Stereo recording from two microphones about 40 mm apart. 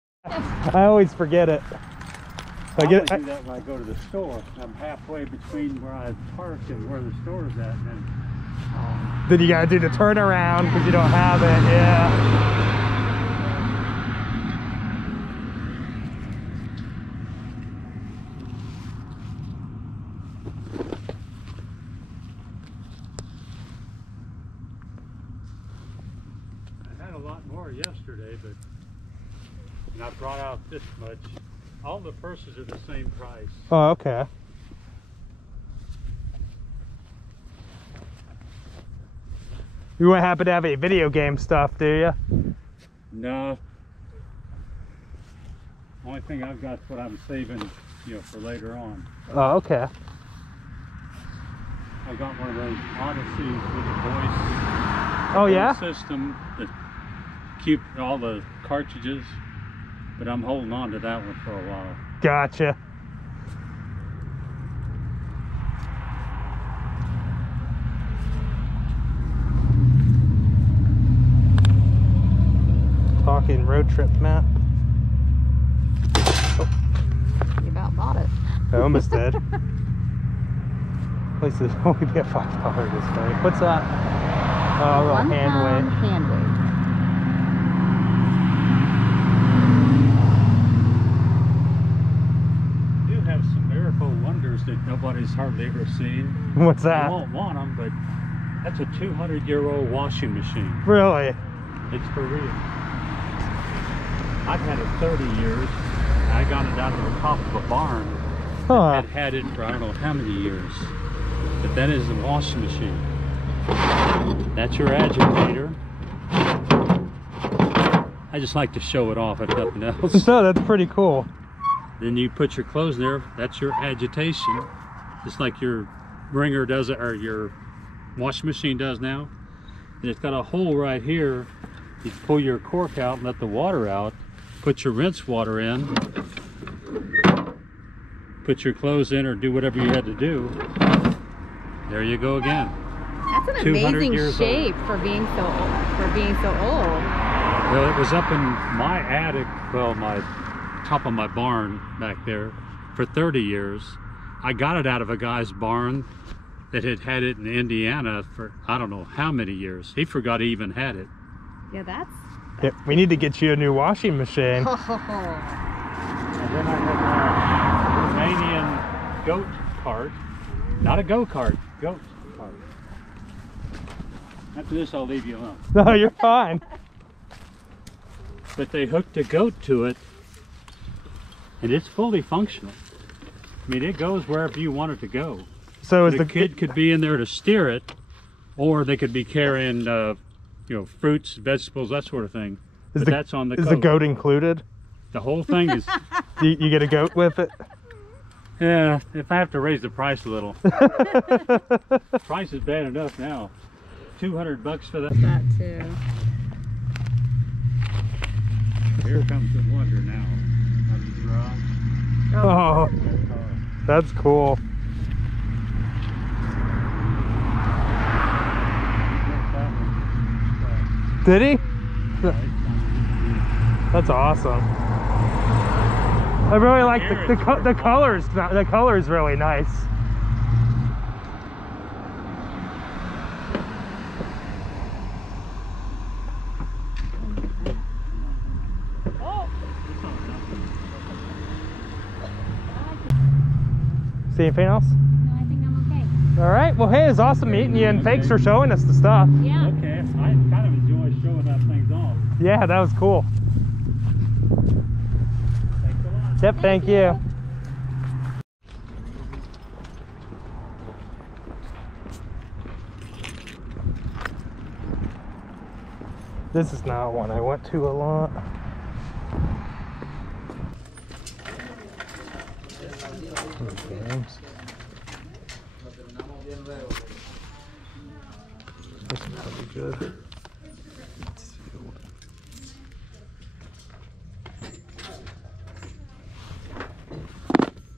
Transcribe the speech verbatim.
I always forget it. I, I get, always do that when I go to the store. I'm halfway between where I parked and where the store is at. And then, um, then you gotta do the turnaround because you don't have it. Yeah. Yesterday, but and I brought out this much. All the purses are the same price. Oh, okay. You wouldn't happen to have any video game stuff, do you? No. Only thing I've got is what I'm saving, you know, for later on. Oh, okay. I got one of those Odyssey with a voice. Oh, yeah. System that keep all the cartridges, but I'm holding on to that one for a while. Gotcha. Talking road trip map. Oh. You about bought it. I almost did. At least it's only be a five dollar display. What's that? Oh, a little hand weight. Hand weight. That nobody's hardly ever seen. What's that? I won't want them, but that's a two hundred year old washing machine. Really? It's for real. I've had it thirty years. I got it out of the top of a barn. Huh. I've had it for I don't know how many years. But that is a washing machine. That's your agitator. I just like to show it off if nothing else. No, that's pretty cool. Then you put your clothes in there, that's your agitation. Just like your wringer does it, or your washing machine does now. And it's got a hole right here. You pull your cork out and let the water out. Put your rinse water in. Put your clothes in or do whatever you had to do. There you go again. That's an amazing shape for being so old, for being so old. Well, it was up in my attic, well, my top of my barn back there for thirty years. I got it out of a guy's barn that had had it in Indiana for I don't know how many years. He forgot he even had it. Yeah, that's... that's yeah, we need to get you a new washing machine. Oh. And then I have a Romanian goat cart. Not a go-kart, goat cart. After this, I'll leave you alone. No, you're fine. But they hooked a goat to it, and it's fully functional. I mean, it goes wherever you want it to go. So is the kid could be in there to steer it, or they could be carrying, uh, you know, fruits, vegetables, that sort of thing. Is but the, that's on the. Is goat. the goat included? The whole thing is. you, you get a goat with it? Yeah, if I have to raise the price a little. Price is bad enough now. Two hundred bucks for that. That too. Here comes the wonder now. Oh, oh, that's cool. Did he? That's awesome. I really like the the, co the colors. The color is really nice. See anything else? No, I think I'm okay. All right. Well, hey, it's awesome meeting you, and thanks for showing us the stuff. Yeah. Okay. I kind of enjoy showing that things off. Yeah, that was cool. Thanks a lot. Yep. Thank, thank you. you. This is not one I went to a lot. Games. This is probably good.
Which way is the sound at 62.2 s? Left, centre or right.
Centre.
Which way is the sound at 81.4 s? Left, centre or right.
Centre.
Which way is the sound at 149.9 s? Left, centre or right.
Right.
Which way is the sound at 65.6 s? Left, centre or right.
Right.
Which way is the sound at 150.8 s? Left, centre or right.
Right.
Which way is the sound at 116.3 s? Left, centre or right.
Right.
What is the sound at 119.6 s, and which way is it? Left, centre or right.
Speech, right.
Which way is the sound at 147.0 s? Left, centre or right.
Right.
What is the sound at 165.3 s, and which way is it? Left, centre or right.
Speech, right.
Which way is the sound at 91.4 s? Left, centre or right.
Right.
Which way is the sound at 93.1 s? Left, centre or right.
Right.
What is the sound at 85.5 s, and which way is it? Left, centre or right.
Vehicle, right.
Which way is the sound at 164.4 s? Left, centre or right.
Centre.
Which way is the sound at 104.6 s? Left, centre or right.
Right.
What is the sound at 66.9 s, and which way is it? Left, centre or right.
Vehicle, right.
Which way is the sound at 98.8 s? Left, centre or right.
Right.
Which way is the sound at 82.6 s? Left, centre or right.
Right.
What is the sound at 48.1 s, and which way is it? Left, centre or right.
Speech, right.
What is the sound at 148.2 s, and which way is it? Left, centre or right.
Speech, right.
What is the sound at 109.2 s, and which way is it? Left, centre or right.
Speech, right.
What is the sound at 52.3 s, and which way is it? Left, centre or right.
Speech, right.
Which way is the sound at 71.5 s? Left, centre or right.
Right.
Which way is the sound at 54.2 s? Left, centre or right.
Right.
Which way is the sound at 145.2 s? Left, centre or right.
Right.